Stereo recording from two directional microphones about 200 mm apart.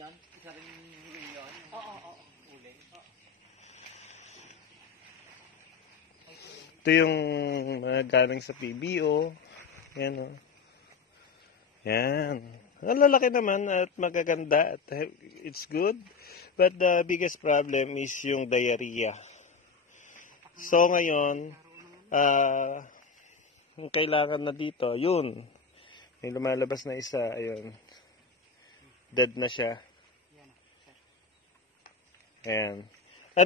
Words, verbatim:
Yan, isa rin huli yun? Oo, oo, oo. Huli? Oo. Ito yung uh, galing sa P B O. Yan o. Oh. Yan. Ang lalaki naman at magaganda. At it's good. But the biggest problem is yung diarrhea. So ngayon, uh, yung kailangan na dito, yun. May lumalabas na isa. Ayun. Dead na siya. Ayan.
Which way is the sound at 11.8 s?
50° left (ahead or behind).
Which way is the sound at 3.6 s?
35° left (ahead or behind).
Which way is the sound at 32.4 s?
20° left (ahead or behind).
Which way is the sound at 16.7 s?
40° left (ahead or behind).